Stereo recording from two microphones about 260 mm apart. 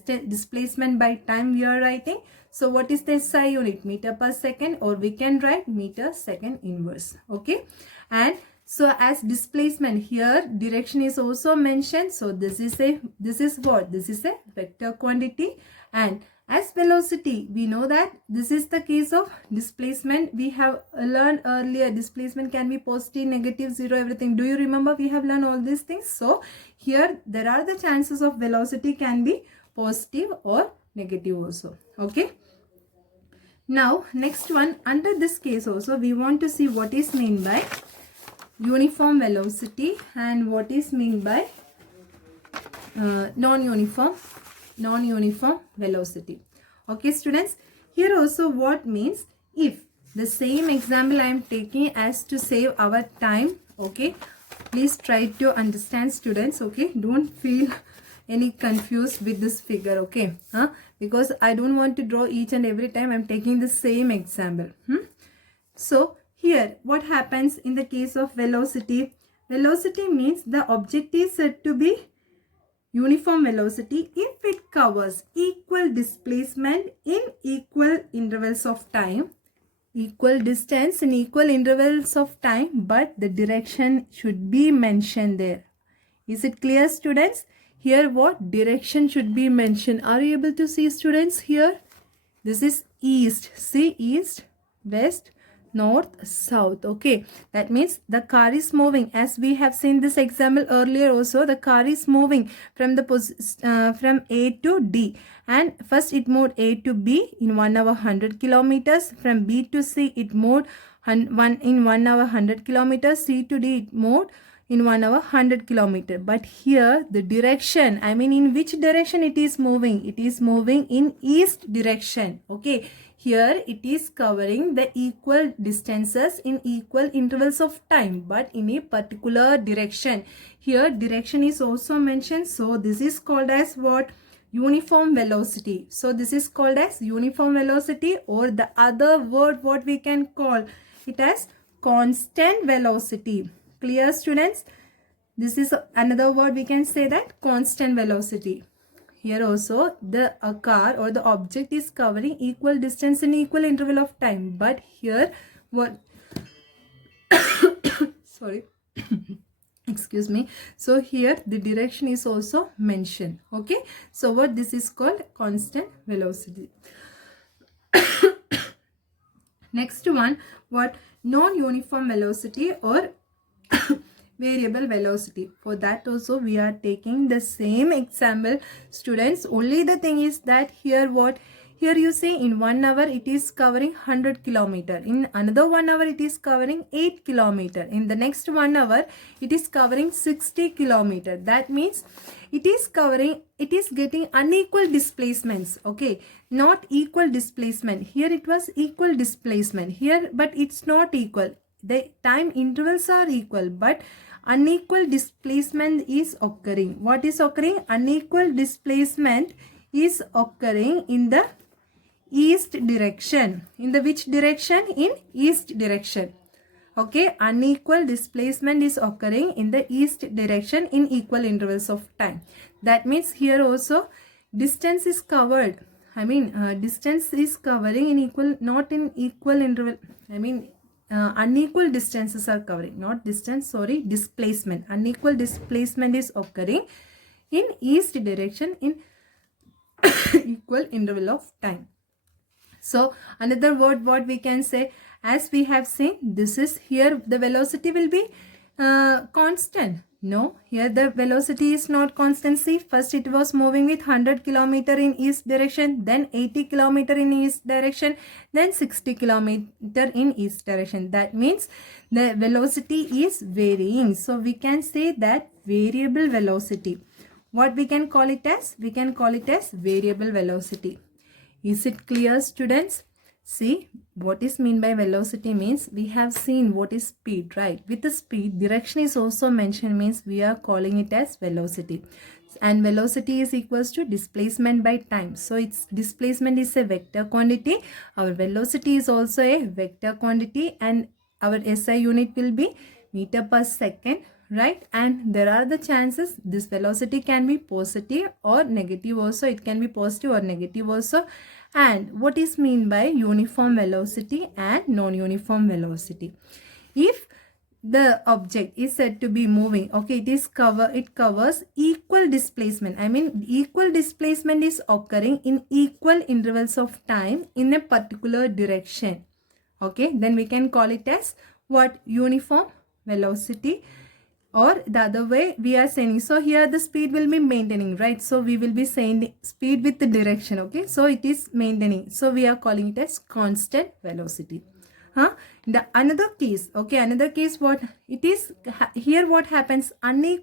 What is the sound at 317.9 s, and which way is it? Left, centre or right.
A woman's voice, right.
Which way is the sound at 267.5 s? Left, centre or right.
Right.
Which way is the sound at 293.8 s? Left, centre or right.
Right.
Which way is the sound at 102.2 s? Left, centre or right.
Right.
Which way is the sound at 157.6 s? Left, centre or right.
Right.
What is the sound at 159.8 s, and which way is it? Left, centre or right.
A woman's voice, right.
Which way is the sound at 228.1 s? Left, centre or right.
Right.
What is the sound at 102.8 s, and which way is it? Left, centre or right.
A woman's voice, right.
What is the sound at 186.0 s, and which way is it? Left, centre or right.
Speech, right.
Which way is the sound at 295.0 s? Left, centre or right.
Right.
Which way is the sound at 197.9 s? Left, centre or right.
Right.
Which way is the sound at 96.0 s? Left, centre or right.
Right.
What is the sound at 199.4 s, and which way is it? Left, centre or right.
Speech, right.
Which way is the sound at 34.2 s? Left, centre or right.
Right.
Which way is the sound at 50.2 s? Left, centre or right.
Right.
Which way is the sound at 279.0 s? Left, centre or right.
Right.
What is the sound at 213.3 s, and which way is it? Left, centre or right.
Speech, right.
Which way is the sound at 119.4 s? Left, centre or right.
Right.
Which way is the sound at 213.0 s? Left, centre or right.
Right.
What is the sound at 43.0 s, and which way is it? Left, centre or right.
Speech, right.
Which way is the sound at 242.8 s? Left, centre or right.
Right.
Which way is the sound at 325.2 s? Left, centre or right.
Right.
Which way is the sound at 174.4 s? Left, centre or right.
Right.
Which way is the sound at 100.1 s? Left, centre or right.
Right.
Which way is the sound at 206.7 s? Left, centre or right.
Right.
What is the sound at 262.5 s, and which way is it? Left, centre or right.
Speech, right.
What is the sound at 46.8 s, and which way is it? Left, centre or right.
Speech, right.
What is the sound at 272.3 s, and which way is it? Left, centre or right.
Speech, right.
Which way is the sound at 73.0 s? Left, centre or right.
Right.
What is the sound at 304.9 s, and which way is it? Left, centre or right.
A woman's voice, right.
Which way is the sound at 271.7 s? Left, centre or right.
Right.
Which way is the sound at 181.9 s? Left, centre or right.
Right.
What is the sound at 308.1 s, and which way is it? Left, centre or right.
Speech, right.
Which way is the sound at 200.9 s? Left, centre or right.
Right.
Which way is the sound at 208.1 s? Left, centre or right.
Right.